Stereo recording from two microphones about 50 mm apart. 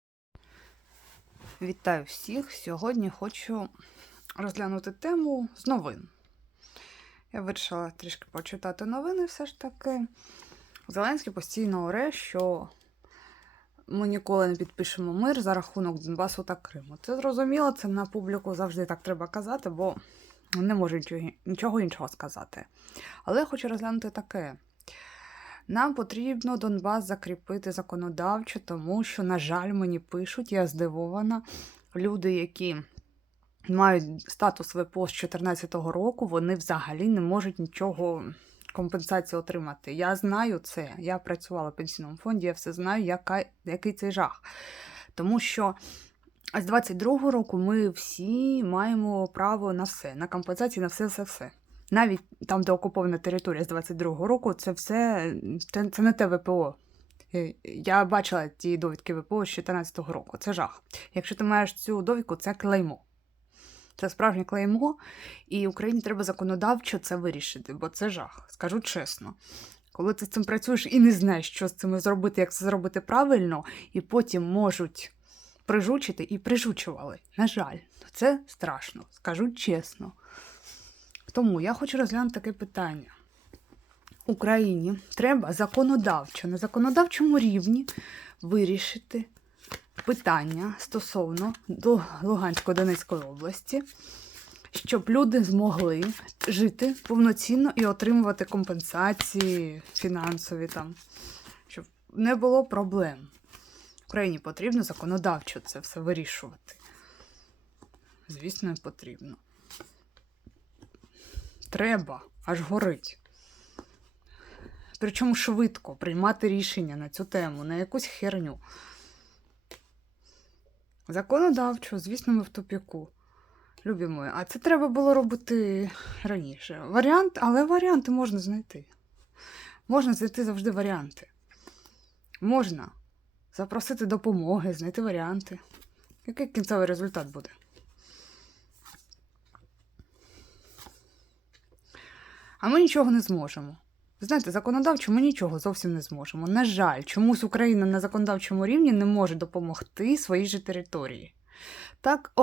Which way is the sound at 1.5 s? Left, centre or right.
Centre.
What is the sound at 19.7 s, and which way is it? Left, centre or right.
Speech, right.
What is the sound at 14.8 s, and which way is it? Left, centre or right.
Speech, right.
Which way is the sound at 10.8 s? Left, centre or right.
Right.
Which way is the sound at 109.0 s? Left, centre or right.
Centre.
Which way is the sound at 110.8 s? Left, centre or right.
Right.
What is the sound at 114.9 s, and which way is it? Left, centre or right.
Speech, centre.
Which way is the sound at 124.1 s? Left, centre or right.
Right.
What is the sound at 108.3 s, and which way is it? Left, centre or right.
Speech, right.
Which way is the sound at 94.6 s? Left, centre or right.
Centre.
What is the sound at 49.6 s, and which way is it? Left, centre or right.
Speech, right.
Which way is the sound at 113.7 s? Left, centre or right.
Centre.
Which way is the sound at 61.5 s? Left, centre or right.
Right.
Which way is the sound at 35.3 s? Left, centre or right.
Centre.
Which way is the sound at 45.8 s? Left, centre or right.
Right.